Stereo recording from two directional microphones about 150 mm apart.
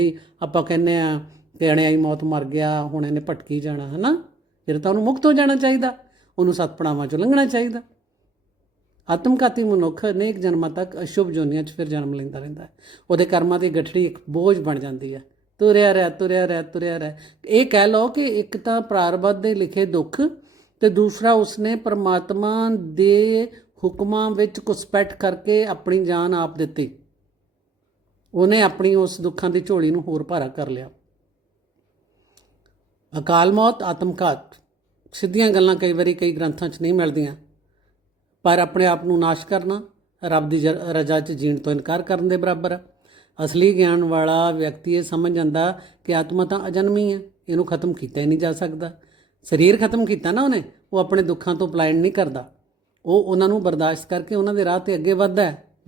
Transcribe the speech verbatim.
ਆਪਾਂ ਕਹਿੰਦੇ ਆ ਕਿ ਅਣਿਆਈ ਮੌਤ ਮਰ ਗਿਆ, ਹੁਣ ਇਹਨੇ ਭਟਕੀ ਜਾਣਾ, ਹੈ ਨਾ। ਫਿਰ ਤਾਂ ਉਹਨੂੰ ਮੁਕਤ ਹੋ ਜਾਣਾ ਚਾਹੀਦਾ, ਉਹਨੂੰ ਸੱਤ ਪੜਾਵਾਂ 'ਚੋਂ ਲੰਘਣਾ ਚਾਹੀਦਾ। ਆਤਮਘਾਤੀ ਮਨੁੱਖ ਅਨੇਕ ਜਨਮਾਂ ਤੱਕ ਅਸ਼ੁਭ ਜੋਨੀਆਂ 'ਚ ਫਿਰ ਜਨਮ ਲੈਂਦਾ ਰਹਿੰਦਾ ਹੈ। ਉਹਦੇ ਕਰਮਾਂ ਦੀ ਗਠੜੀ ਇੱਕ ਬੋਝ ਬਣ ਜਾਂਦੀ ਹੈ। ਤੁਰਿਆ ਰਹਿ ਤੁਰਿਆ ਰਹਿ ਤੁਰਿਆ ਰਹਿ ਇਹ ਕਹਿ ਲਓ ਕਿ ਇੱਕ ਤਾਂ ਪ੍ਰਾਰਬਧ ਦੇ ਲਿਖੇ ਦੁੱਖ ਅਤੇ ਦੂਸਰਾ ਉਸਨੇ ਪਰਮਾਤਮਾ ਦੇ ਹੁਕਮਾਂ ਵਿੱਚ ਘੁਸਪੈਠ ਕਰਕੇ ਆਪਣੀ ਜਾਨ ਆਪ ਦਿੱਤੀ। ਉਹਨੇ ਆਪਣੀ ਉਸ ਦੁੱਖਾਂ ਦੀ ਝੋਲੀ ਨੂੰ ਹੋਰ ਭਾਰਾ ਕਰ ਲਿਆ। ਅਕਾਲ ਮੌਤ, ਆਤਮਘਾਤ ਸਿੱਧੀਆਂ ਗੱਲਾਂ ਕਈ ਵਾਰੀ ਕਈ ਗ੍ਰੰਥਾਂ 'ਚ ਨਹੀਂ ਮਿਲਦੀਆਂ, ਪਰ ਆਪਣੇ ਆਪ ਨੂੰ ਨਾਸ਼ ਕਰਨਾ ਰੱਬ ਦੀ ਰਜ਼ਾ 'ਚ ਜੀਣ ਤੋਂ ਇਨਕਾਰ ਕਰਨ ਦੇ ਬਰਾਬਰ ਆ। ਅਸਲੀ ਗਿਆਨ ਵਾਲਾ ਵਿਅਕਤੀ ਇਹ ਸਮਝ ਜਾਂਦਾ ਕਿ ਆਤਮਾ ਤਾਂ ਅਜਨਮੀ ਹੈ, ਇਹਨੂੰ ਖਤਮ ਕੀਤਾ ਹੀ ਨਹੀਂ ਜਾ ਸਕਦਾ। ਸਰੀਰ ਖਤਮ ਕੀਤਾ ਨਾ ਉਹਨੇ, ਉਹ ਆਪਣੇ ਦੁੱਖਾਂ ਤੋਂ ਪਲਾਇਨ ਨਹੀਂ ਕਰਦਾ, ਉਹ ਉਹਨਾਂ ਨੂੰ ਬਰਦਾਸ਼ਤ ਕਰਕੇ ਉਹਨਾਂ ਦੇ ਰਾਹ 'ਤੇ ਅੱਗੇ ਵੱਧਦਾ ਹੈ।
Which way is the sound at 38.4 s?
35° right (ahead or behind).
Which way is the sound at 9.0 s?
30° right (ahead or behind).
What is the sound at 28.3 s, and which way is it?
Speech, 30° right (ahead or behind).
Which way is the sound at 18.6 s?
30° right (ahead or behind).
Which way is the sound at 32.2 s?
25° right (ahead or behind).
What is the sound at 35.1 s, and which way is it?
Speech, 35° right (ahead or behind).